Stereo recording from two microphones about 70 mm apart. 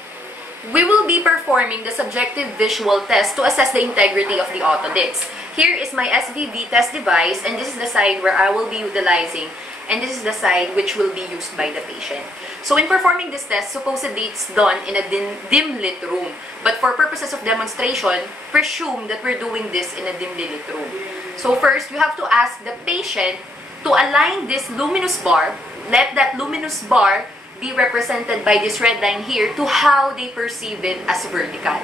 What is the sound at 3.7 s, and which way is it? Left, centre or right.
A woman's voice, centre.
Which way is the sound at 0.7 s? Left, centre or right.
Right.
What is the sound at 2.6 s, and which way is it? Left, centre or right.
A woman's voice, centre.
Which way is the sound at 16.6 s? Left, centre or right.
Centre.